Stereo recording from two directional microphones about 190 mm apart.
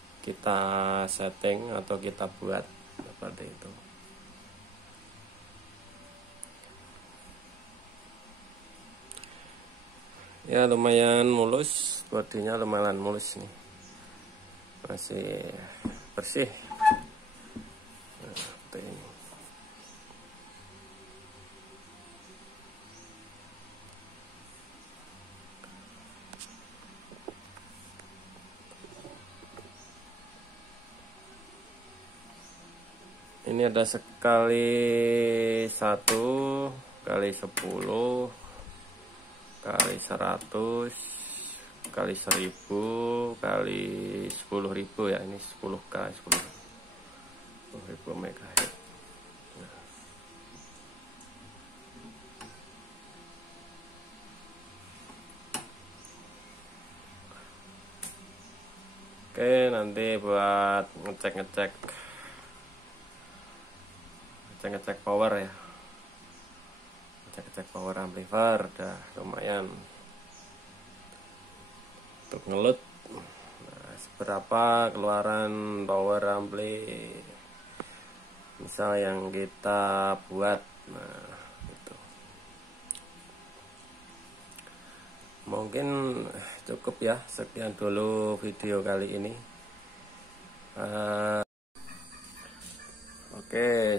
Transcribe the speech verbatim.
kita setting atau kita buat seperti itu. Ya lumayan mulus, bodinya lumayan mulus nih, masih bersih. Nah, seperti ini. Ini ada sekali satu kali sepuluh kali seratus kali seribu kali sepuluh ribu ya, ini sepuluh K sepuluh ribu megahertz. Nah. Oke, nanti buat ngecek-ngecek ngecek-ngecek power ya, ngecek-ngecek power amplifier udah lumayan. Untuk ngelut, nah, seberapa keluaran power ampli misal yang kita buat. Nah itu mungkin cukup ya, sekian dulu video kali ini. uh, Oke,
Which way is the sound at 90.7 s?
10° right (ahead or behind).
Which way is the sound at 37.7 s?
5° right (ahead or behind).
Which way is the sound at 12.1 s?
15° right (ahead or behind).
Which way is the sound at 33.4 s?
35° right (ahead or behind).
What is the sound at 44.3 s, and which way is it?
Speech, 5° right (ahead or behind).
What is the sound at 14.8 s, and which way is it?
Speech, 15° right (ahead or behind).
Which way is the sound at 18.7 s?
15° right (ahead or behind).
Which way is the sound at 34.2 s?
10° right (ahead or behind).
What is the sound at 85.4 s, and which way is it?
Speech, 15° right (ahead or behind).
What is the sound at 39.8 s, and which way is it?
Speech, 10° right (ahead or behind).